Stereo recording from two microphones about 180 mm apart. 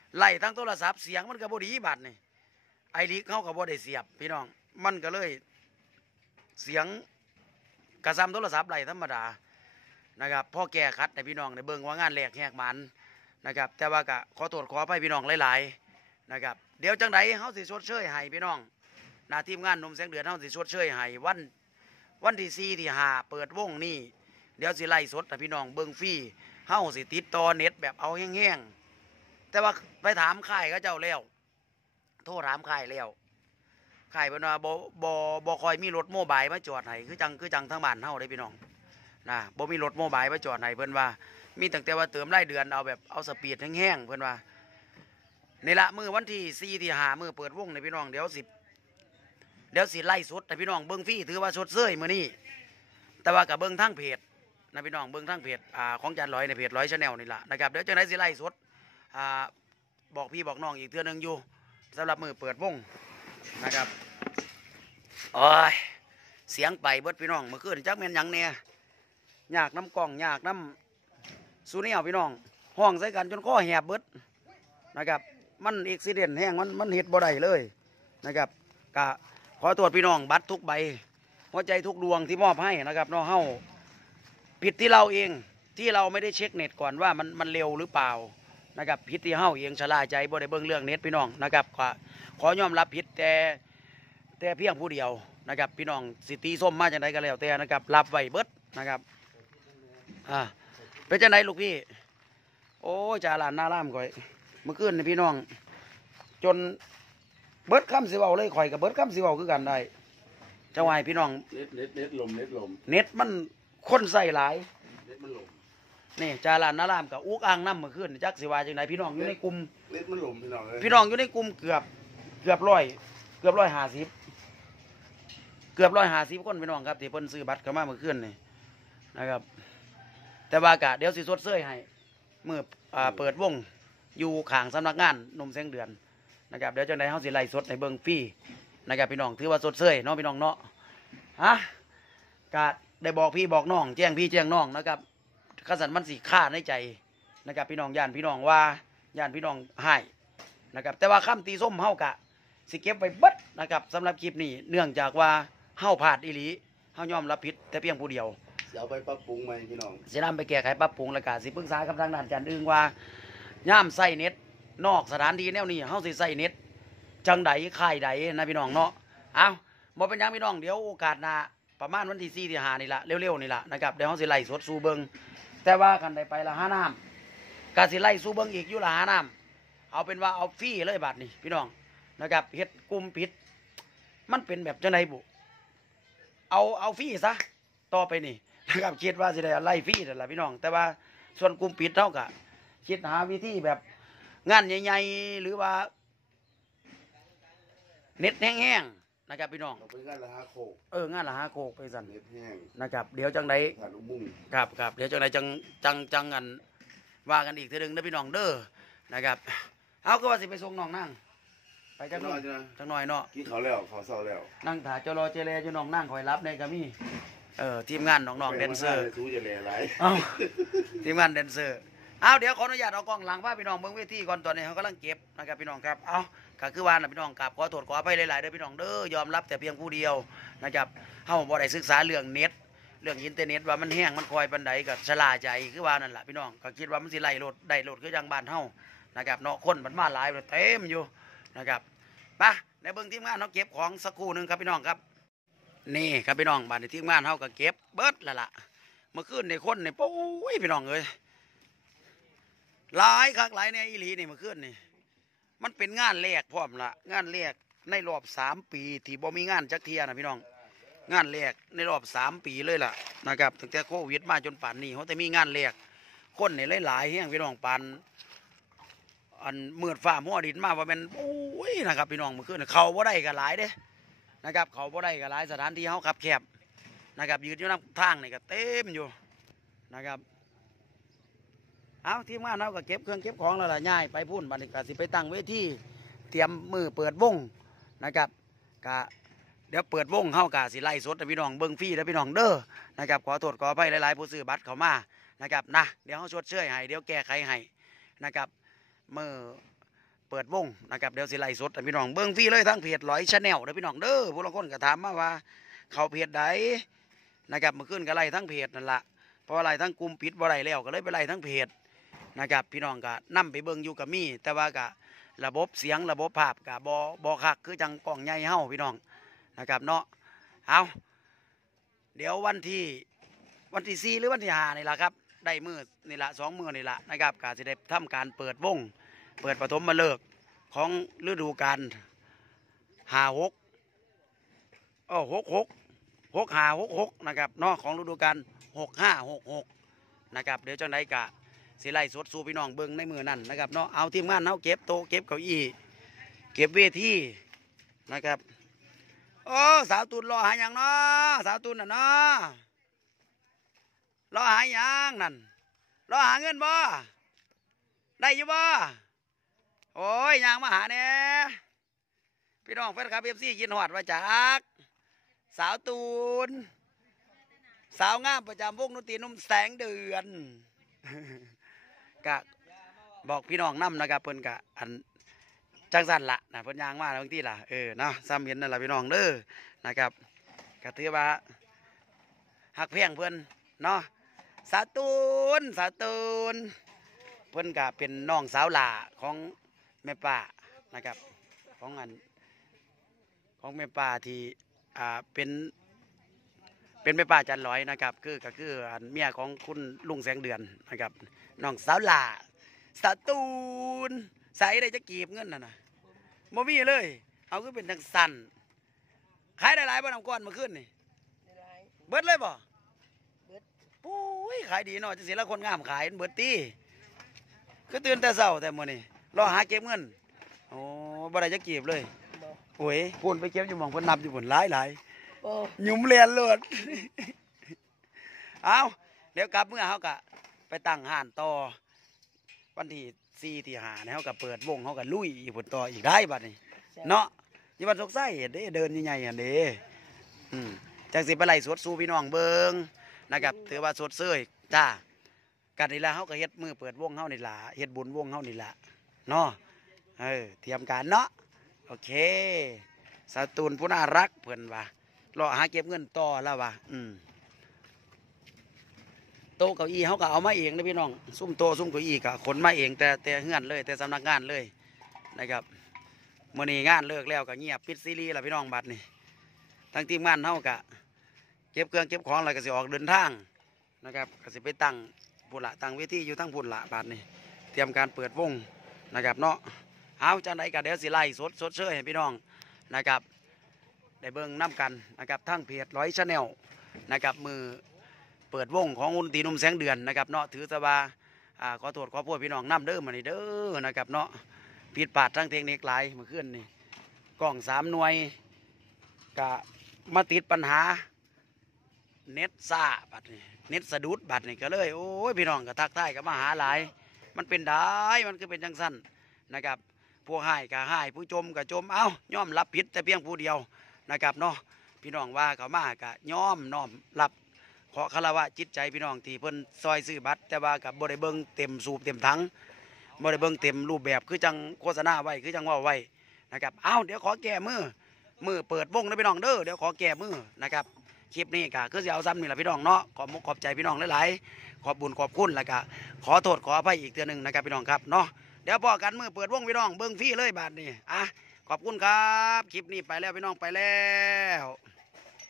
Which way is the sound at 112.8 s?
10° right (ahead or behind).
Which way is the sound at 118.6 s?
5° right (ahead or behind).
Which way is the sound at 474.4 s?
5° right (ahead or behind).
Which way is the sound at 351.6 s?
30° left (ahead or behind).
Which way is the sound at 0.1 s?
15° right (ahead or behind).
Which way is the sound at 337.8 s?
10° left (ahead or behind).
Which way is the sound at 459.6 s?
25° left (ahead or behind).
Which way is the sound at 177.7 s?
5° left (ahead or behind).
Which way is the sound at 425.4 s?
25° right (ahead or behind).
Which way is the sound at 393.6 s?
25° right (ahead or behind).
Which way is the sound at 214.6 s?
Centre (ahead or behind).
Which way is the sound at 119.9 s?
20° right (ahead or behind).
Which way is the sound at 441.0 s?
15° right (ahead or behind).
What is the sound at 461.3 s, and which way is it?
Speech, 15° left (ahead or behind).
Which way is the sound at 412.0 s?
10° right (ahead or behind).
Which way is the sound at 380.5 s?
10° right (ahead or behind).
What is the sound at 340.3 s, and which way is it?
A man's voice, 5° right (ahead or behind).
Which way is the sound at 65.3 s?
10° right (ahead or behind).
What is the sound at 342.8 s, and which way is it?
A man's voice, 25° left (ahead or behind).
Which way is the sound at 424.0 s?
15° right (ahead or behind).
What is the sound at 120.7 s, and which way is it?
A man's voice, centre (ahead or behind).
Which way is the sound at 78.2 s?
15° left (ahead or behind).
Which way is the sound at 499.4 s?
25° right (ahead or behind).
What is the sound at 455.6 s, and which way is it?
A man's voice, 15° left (ahead or behind).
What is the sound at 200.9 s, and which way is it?
A man's voice, 10° left (ahead or behind).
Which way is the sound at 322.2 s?
5° right (ahead or behind).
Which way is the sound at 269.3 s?
5° right (ahead or behind).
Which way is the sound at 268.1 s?
15° left (ahead or behind).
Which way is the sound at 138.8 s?
Centre (ahead or behind).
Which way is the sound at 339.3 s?
20° left (ahead or behind).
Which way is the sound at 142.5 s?
5° right (ahead or behind).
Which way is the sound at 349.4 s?
Centre (ahead or behind).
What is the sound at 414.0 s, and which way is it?
Speech, 10° right (ahead or behind).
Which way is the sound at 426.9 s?
10° right (ahead or behind).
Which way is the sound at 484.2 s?
10° right (ahead or behind).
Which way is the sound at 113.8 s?
5° right (ahead or behind).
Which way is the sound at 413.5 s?
25° right (ahead or behind).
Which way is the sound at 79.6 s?
5° left (ahead or behind).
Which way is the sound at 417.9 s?
5° right (ahead or behind).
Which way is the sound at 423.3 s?
25° right (ahead or behind).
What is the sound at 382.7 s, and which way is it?
Speech, 10° right (ahead or behind).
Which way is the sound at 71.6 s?
Centre (ahead or behind).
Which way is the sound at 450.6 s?
20° right (ahead or behind).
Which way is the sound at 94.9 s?
Centre (ahead or behind).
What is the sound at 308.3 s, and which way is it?
A man's voice, centre (ahead or behind).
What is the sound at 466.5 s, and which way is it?
A man's voice, centre (ahead or behind).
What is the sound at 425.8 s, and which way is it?
Speech, 10° right (ahead or behind).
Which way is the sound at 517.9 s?
Centre (ahead or behind).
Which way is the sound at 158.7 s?
20° right (ahead or behind).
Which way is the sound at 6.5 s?
15° right (ahead or behind).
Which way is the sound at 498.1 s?
25° right (ahead or behind).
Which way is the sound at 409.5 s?
10° right (ahead or behind).